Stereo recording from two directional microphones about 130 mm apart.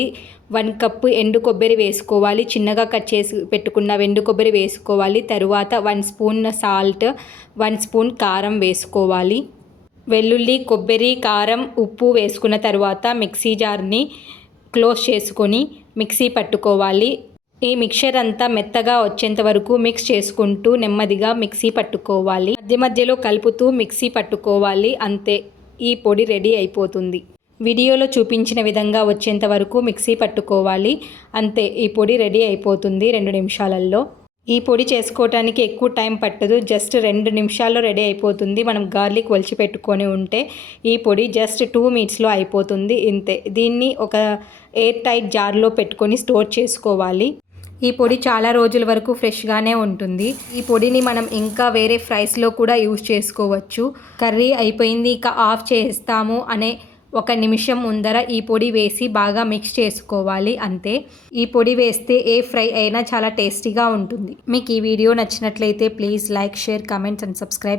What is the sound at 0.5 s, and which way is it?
Speech, 10° left (ahead or behind).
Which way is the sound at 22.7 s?
15° left (ahead or behind).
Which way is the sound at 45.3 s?
15° left (ahead or behind).